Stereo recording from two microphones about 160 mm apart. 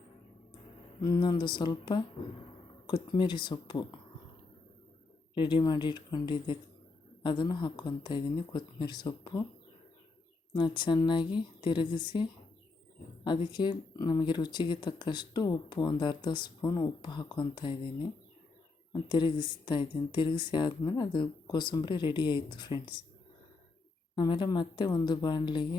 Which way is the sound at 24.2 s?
30° left (ahead or behind).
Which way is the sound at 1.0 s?
20° left (ahead or behind).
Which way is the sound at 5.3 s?
30° left (ahead or behind).